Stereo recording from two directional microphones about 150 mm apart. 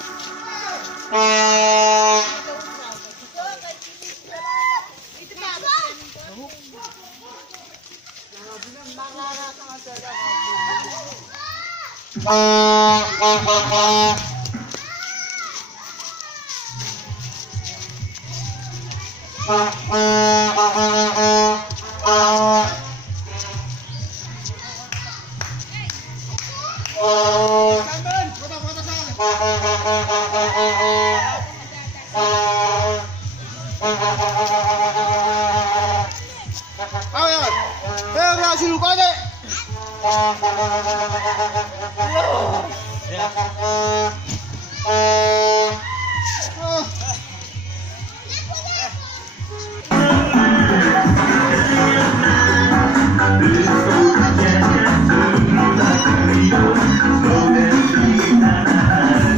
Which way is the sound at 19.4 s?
25° left (ahead or behind).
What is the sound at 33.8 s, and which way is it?
Music, 25° left (ahead or behind).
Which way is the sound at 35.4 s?
25° left (ahead or behind).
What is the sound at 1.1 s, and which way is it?
Music, 50° right (ahead or behind).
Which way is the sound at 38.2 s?
10° right (ahead or behind).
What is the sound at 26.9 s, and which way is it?
Music, 35° left (ahead or behind).